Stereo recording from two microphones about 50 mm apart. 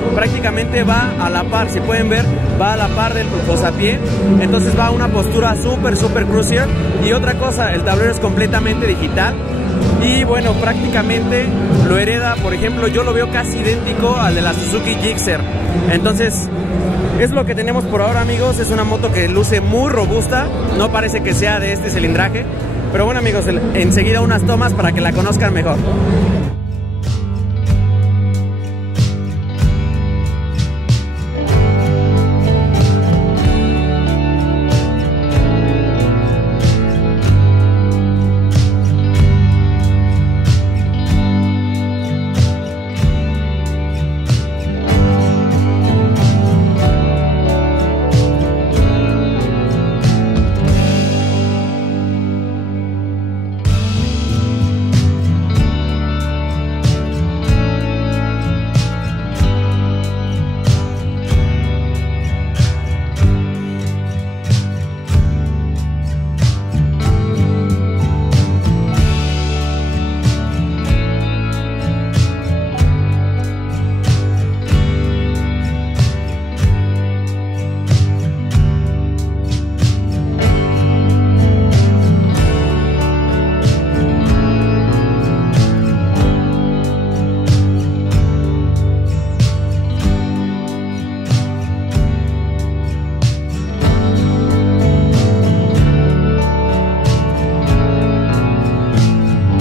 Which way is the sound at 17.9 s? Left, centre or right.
Left.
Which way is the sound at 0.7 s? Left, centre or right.
Left.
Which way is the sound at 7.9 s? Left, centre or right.
Left.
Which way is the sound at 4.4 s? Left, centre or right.
Left.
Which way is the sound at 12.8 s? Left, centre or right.
Left.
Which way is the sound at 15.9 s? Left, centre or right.
Left.